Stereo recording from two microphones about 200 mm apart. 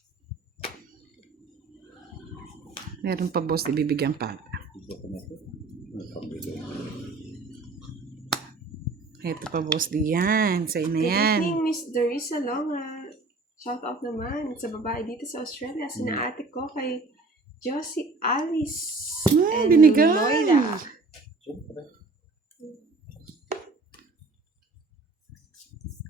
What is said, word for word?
Meron pa boss, ibibigyan pa. Ito pa boss, diyan. Sa'yo na yan. Good evening, Miss Dorisa Longa. Shout out naman sa babae dito sa Australia. Sinaate ko kay Josie Alice hmm, and binigay. Loida.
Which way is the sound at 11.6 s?
45° left (ahead or behind).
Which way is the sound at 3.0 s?
50° right (ahead or behind).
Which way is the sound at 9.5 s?
45° right (ahead or behind).